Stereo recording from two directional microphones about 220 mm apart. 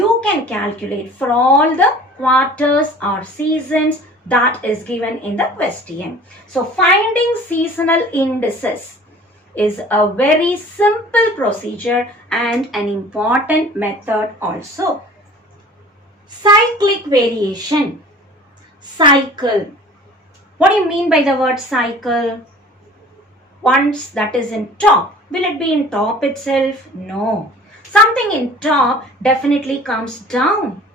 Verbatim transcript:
You can calculate for all the quarters or seasons that is given in the question. So finding seasonal indices is a very simple procedure and an important method also. Cyclic variation. Cycle. What do you mean by the word cycle? Once that is in top, will it be in top itself? No. Something in top definitely comes down.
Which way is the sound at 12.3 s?
Centre (ahead or behind).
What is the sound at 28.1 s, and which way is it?
A woman's voice, 5° left (ahead or behind).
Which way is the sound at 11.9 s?
5° left (ahead or behind).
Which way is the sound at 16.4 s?
20° right (ahead or behind).